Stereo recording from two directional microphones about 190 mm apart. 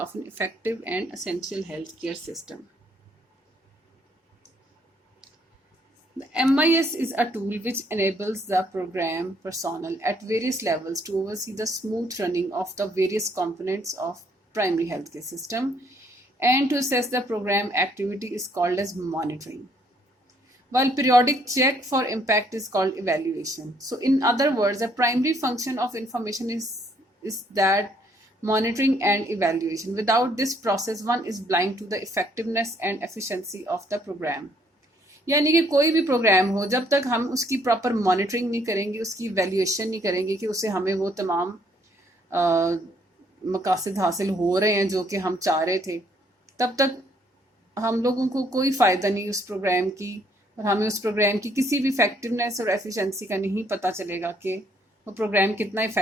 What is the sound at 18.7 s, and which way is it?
Speech, 15° right (ahead or behind).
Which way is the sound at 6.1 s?
5° right (ahead or behind).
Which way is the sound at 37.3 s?
15° right (ahead or behind).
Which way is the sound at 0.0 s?
10° right (ahead or behind).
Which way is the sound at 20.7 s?
15° right (ahead or behind).